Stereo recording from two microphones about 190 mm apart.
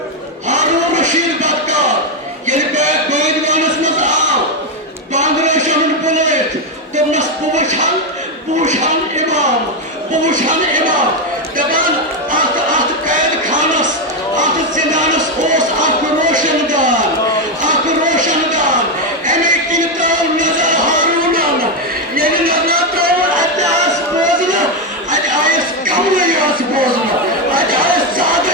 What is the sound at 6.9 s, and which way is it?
Music, 40° right (ahead or behind).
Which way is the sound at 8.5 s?
40° right (ahead or behind).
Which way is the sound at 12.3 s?
45° right (ahead or behind).